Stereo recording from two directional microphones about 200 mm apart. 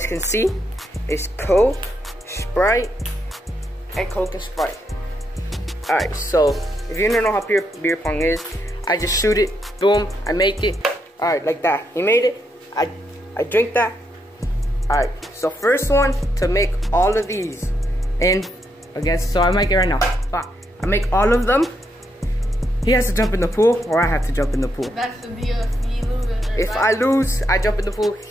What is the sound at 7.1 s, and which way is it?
Speech, 5° left (ahead or behind).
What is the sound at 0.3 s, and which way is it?
Speech, 10° left (ahead or behind).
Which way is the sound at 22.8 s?
15° left (ahead or behind).